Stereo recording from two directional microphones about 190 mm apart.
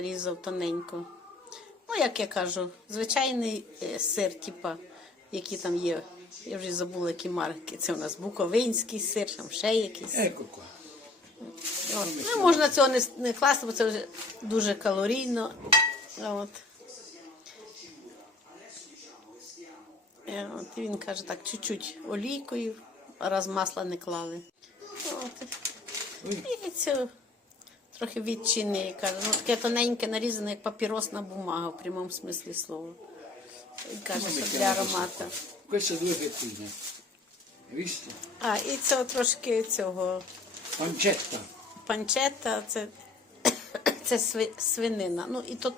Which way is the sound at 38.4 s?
Centre (ahead or behind).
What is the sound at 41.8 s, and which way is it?
A woman's voice, 5° right (ahead or behind).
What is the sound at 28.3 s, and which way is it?
A woman's voice, 5° right (ahead or behind).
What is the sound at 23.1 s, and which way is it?
A woman's voice, 5° right (ahead or behind).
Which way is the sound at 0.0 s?
5° right (ahead or behind).